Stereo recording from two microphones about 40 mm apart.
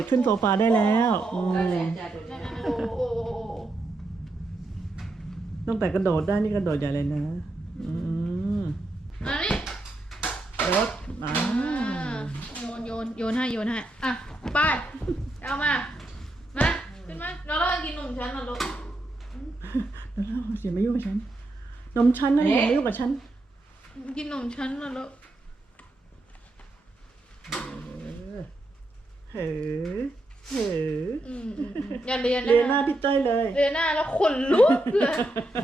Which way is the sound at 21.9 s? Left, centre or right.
Left.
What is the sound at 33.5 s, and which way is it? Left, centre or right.
Speech, left.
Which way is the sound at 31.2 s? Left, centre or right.
Left.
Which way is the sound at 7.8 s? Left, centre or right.
Centre.